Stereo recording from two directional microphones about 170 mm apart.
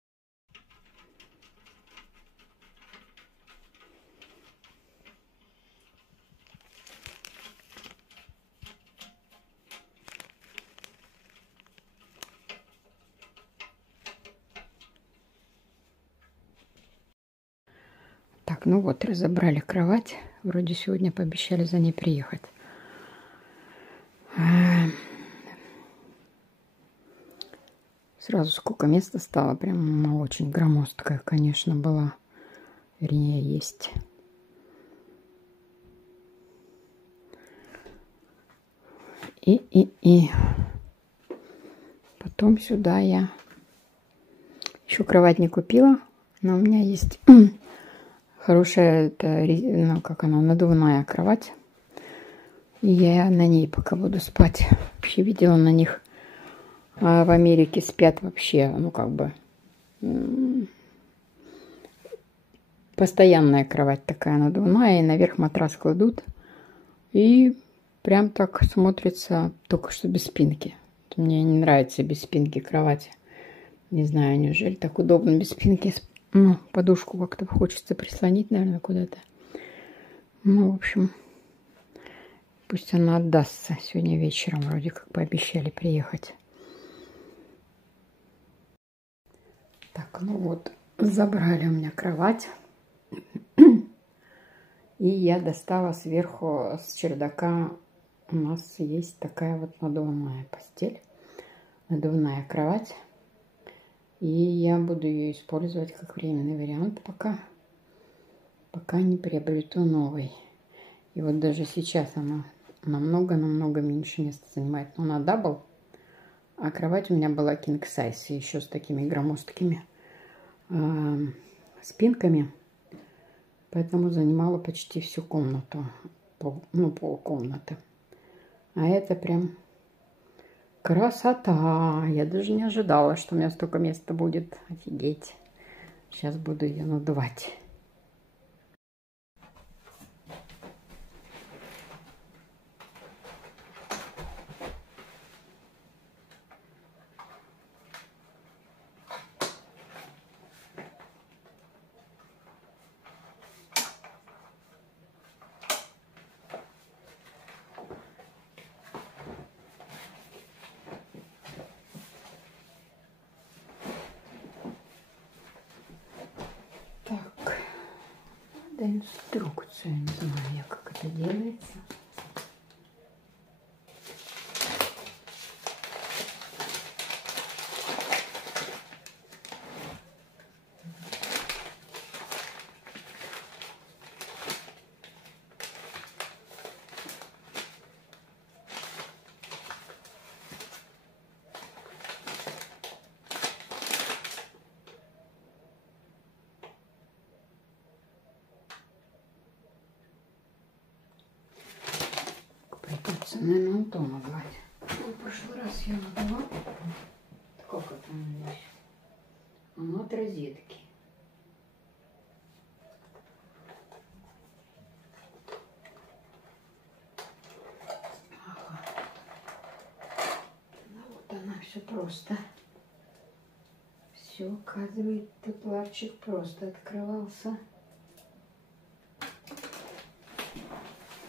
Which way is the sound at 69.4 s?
25° left (ahead or behind).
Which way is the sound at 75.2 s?
25° left (ahead or behind).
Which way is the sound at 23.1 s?
10° left (ahead or behind).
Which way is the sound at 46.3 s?
15° left (ahead or behind).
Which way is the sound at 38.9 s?
20° left (ahead or behind).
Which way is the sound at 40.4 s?
10° left (ahead or behind).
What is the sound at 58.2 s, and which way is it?
Speech, 30° left (ahead or behind).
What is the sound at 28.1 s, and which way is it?
Speech, 20° left (ahead or behind).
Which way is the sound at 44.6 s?
25° left (ahead or behind).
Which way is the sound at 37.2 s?
10° left (ahead or behind).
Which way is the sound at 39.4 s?
35° left (ahead or behind).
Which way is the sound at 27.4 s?
20° left (ahead or behind).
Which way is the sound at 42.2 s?
10° left (ahead or behind).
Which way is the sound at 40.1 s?
20° left (ahead or behind).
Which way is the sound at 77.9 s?
25° left (ahead or behind).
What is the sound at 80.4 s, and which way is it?
Speech, 10° left (ahead or behind).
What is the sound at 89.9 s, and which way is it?
A woman's voice, 20° right (ahead or behind).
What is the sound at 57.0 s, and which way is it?
A woman's voice, 15° left (ahead or behind).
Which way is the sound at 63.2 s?
30° left (ahead or behind).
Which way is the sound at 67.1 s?
30° left (ahead or behind).